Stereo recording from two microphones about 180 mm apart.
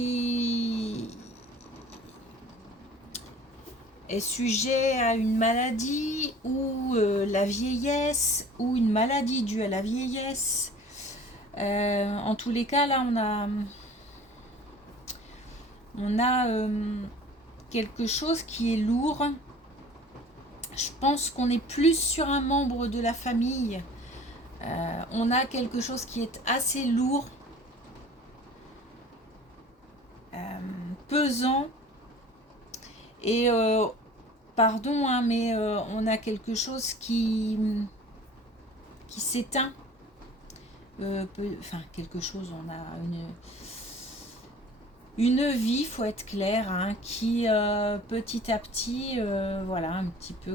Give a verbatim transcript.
est sujet à une maladie ou euh, la vieillesse ou une maladie due à la vieillesse. Euh, en tous les cas, là, on a, on a euh, quelque chose qui est lourd. Je pense qu'on est plus sur un membre de la famille. Euh, on a quelque chose qui est assez lourd, euh, pesant. Et euh, pardon, hein, mais euh, on a quelque chose qui, qui s'éteint. Euh, peu, enfin, quelque chose, on a une, une vie, il faut être clair, hein, qui euh, petit à petit, euh, voilà, un petit peu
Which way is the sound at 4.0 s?
40° left (ahead or behind).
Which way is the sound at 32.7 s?
40° left (ahead or behind).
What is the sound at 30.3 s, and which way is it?
Vehicle, 35° left (ahead or behind).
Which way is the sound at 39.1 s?
40° left (ahead or behind).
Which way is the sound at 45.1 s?
35° left (ahead or behind).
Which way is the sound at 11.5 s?
35° left (ahead or behind).